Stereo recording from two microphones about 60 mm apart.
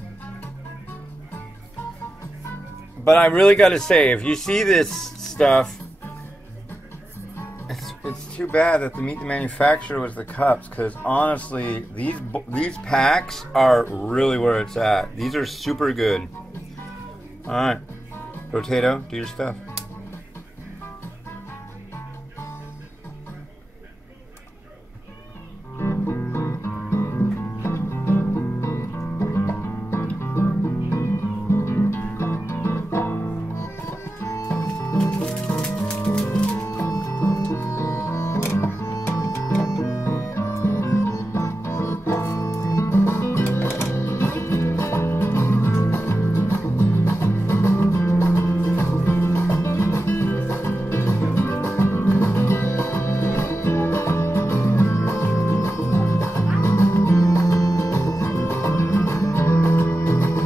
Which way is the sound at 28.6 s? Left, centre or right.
Left.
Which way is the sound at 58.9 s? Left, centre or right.
Left.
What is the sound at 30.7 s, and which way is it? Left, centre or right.
Music, left.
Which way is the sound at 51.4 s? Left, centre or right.
Left.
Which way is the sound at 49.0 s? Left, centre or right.
Left.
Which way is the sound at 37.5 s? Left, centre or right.
Left.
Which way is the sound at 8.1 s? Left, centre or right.
Left.